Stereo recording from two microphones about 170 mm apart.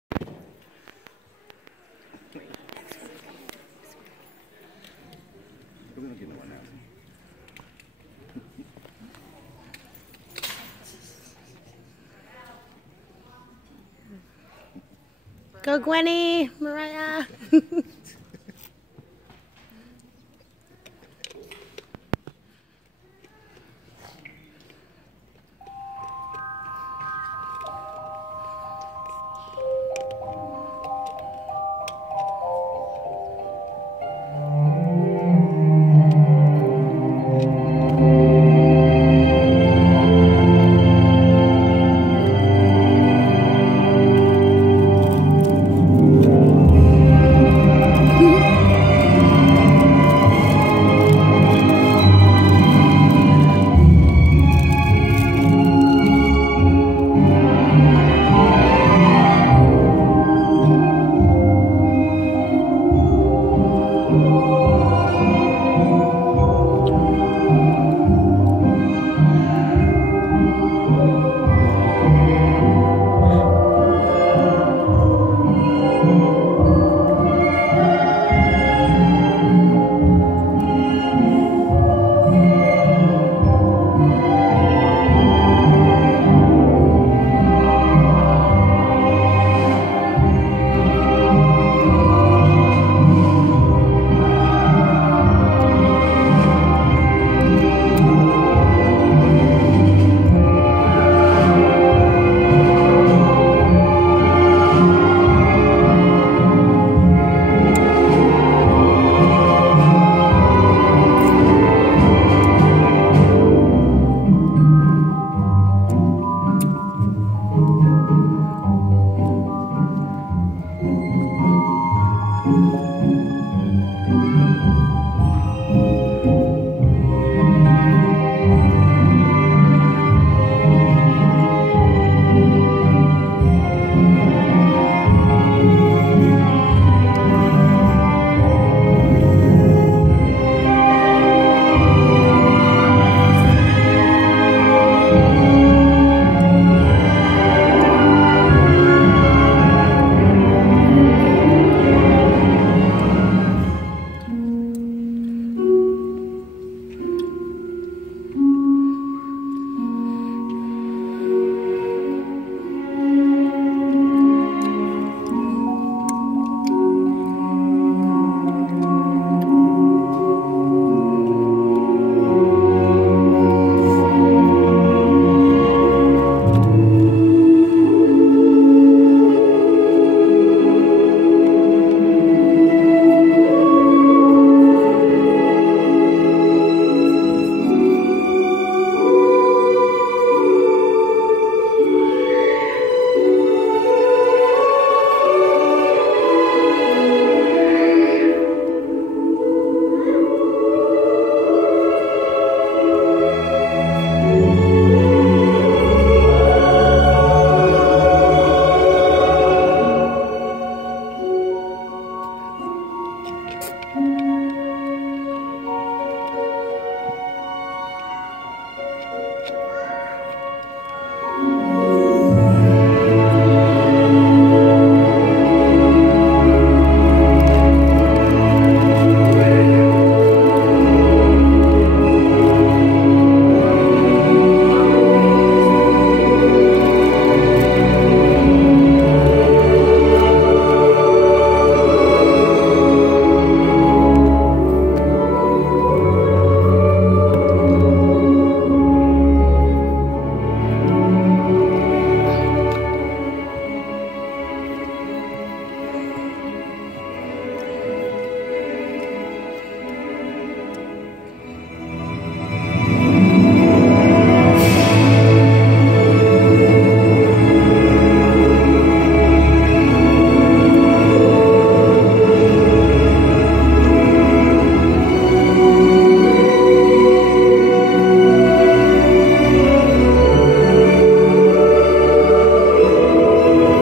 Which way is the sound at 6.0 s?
90° left.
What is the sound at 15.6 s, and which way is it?
Speech, 5° left (ahead or behind).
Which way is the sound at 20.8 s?
45° left (ahead or behind).